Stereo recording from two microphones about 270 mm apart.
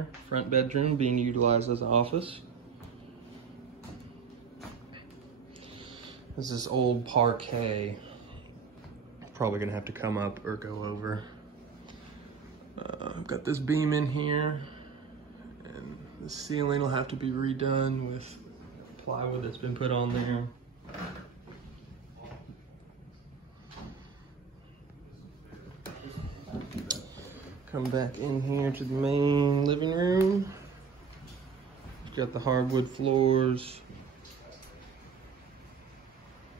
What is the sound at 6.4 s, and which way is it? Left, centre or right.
Speech, centre.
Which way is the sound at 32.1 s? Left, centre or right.
Centre.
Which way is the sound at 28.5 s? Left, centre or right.
Centre.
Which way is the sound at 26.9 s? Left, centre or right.
Centre.